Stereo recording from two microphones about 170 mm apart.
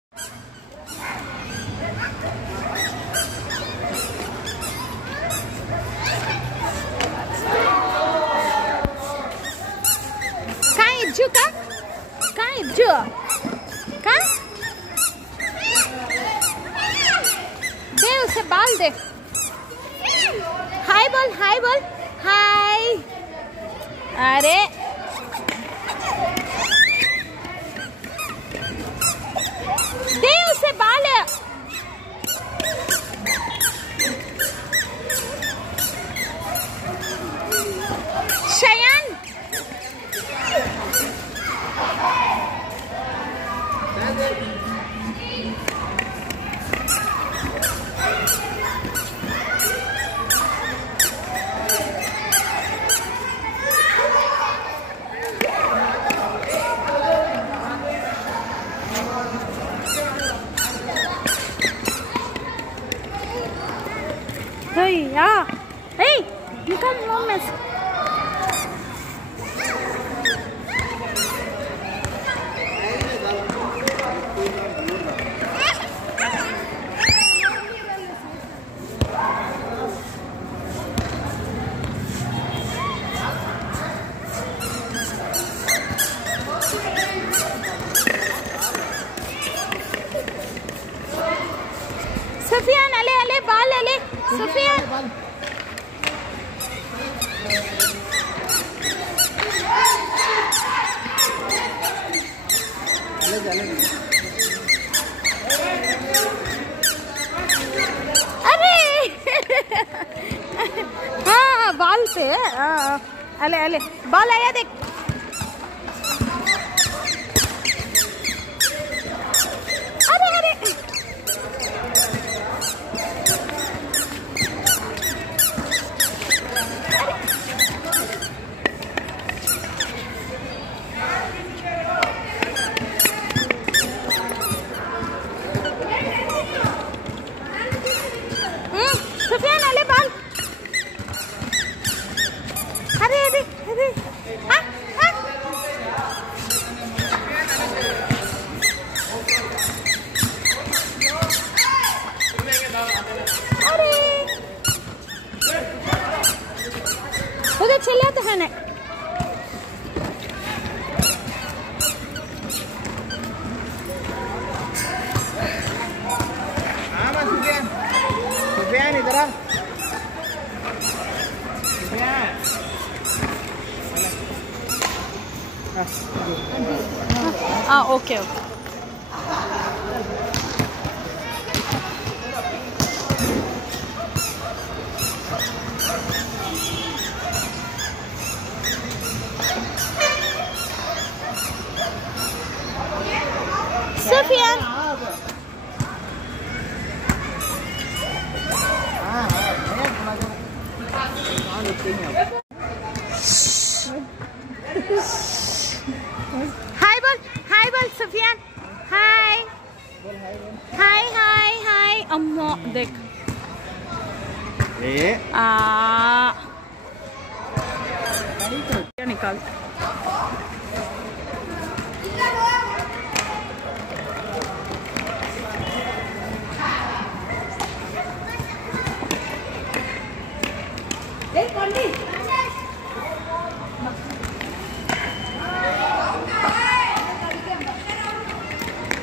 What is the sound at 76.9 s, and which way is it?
Music, 10° right (ahead or behind).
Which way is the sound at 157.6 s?
30° right (ahead or behind).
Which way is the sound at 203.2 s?
20° right (ahead or behind).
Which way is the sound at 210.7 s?
20° right (ahead or behind).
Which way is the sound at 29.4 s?
30° right (ahead or behind).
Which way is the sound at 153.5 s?
15° right (ahead or behind).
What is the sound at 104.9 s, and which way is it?
Dog, 10° right (ahead or behind).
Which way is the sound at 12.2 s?
5° right (ahead or behind).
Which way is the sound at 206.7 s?
20° right (ahead or behind).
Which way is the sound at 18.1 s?
5° right (ahead or behind).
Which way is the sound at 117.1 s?
5° right (ahead or behind).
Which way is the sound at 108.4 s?
5° right (ahead or behind).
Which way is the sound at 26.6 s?
15° right (ahead or behind).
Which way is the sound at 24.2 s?
Centre (ahead or behind).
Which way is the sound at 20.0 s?
80° left.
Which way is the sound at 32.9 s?
10° right (ahead or behind).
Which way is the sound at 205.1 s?
15° right (ahead or behind).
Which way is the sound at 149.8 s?
10° right (ahead or behind).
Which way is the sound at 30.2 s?
10° right (ahead or behind).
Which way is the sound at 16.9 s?
10° left (ahead or behind).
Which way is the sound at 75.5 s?
5° right (ahead or behind).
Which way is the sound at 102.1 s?
45° right (ahead or behind).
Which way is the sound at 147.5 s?
10° right (ahead or behind).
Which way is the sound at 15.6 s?
Centre (ahead or behind).